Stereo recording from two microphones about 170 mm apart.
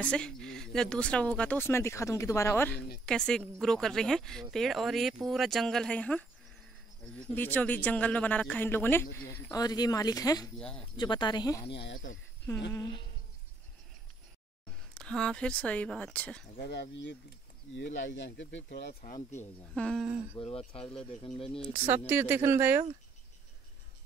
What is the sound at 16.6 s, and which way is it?
Speech, 85° left.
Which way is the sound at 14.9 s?
5° left (ahead or behind).